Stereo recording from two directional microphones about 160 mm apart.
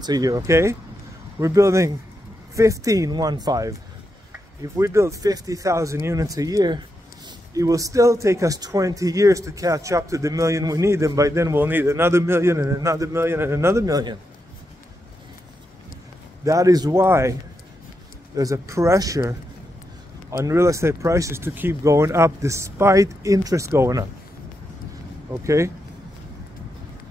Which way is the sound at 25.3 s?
15° right (ahead or behind).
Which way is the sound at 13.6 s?
15° right (ahead or behind).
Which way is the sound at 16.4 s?
20° right (ahead or behind).